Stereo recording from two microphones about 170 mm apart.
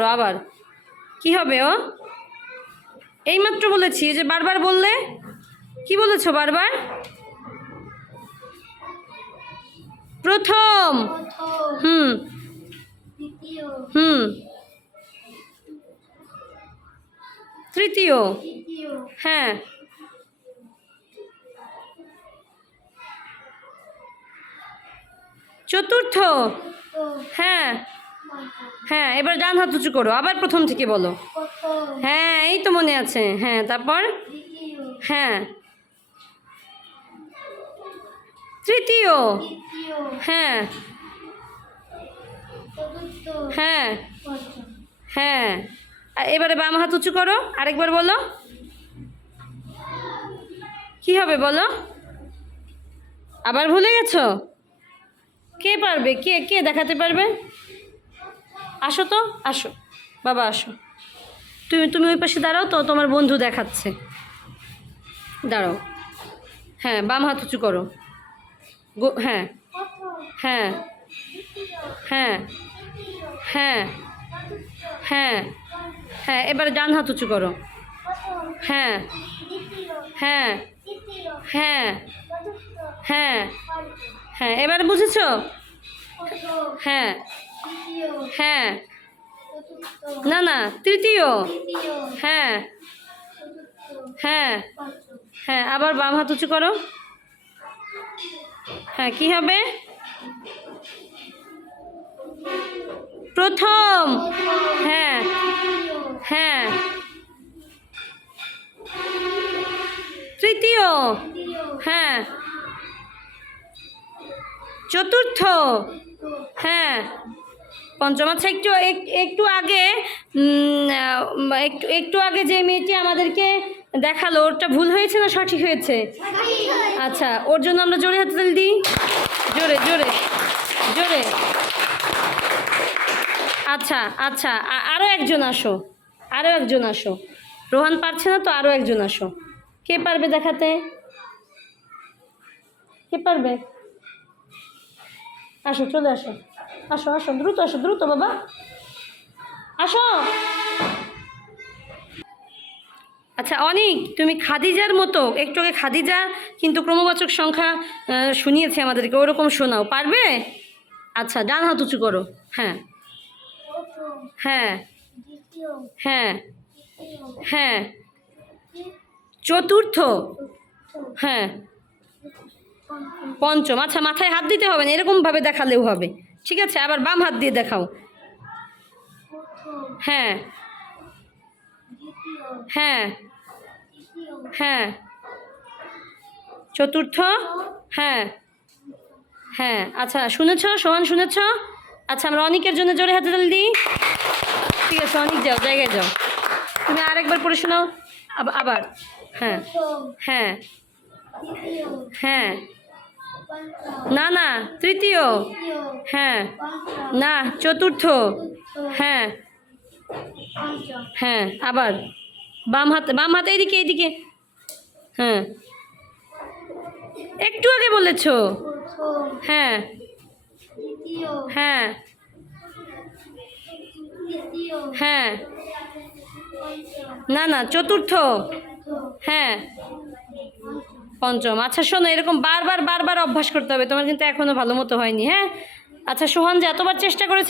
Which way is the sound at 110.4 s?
10° right (ahead or behind).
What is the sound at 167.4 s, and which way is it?
A woman's voice, 15° right (ahead or behind).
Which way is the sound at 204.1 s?
15° right (ahead or behind).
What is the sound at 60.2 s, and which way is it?
Speech, 15° right (ahead or behind).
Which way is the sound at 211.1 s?
20° right (ahead or behind).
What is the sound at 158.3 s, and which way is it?
A woman's voice, 10° right (ahead or behind).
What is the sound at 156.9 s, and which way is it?
Speech, 30° right (ahead or behind).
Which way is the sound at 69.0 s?
10° right (ahead or behind).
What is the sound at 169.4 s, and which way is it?
A woman's voice, 15° right (ahead or behind).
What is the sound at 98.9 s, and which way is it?
A woman's voice, 15° right (ahead or behind).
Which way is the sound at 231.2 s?
20° right (ahead or behind).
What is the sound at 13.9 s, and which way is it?
A woman's voice, 15° right (ahead or behind).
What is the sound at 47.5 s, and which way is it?
Speech, 15° right (ahead or behind).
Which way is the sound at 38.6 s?
20° right (ahead or behind).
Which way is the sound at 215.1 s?
25° right (ahead or behind).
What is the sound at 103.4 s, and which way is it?
A woman's voice, 15° right (ahead or behind).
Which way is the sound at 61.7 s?
10° right (ahead or behind).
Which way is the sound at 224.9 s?
20° right (ahead or behind).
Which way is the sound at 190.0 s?
20° right (ahead or behind).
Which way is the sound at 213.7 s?
40° right (ahead or behind).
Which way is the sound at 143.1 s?
20° left (ahead or behind).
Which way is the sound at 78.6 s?
10° right (ahead or behind).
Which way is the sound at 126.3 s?
45° right (ahead or behind).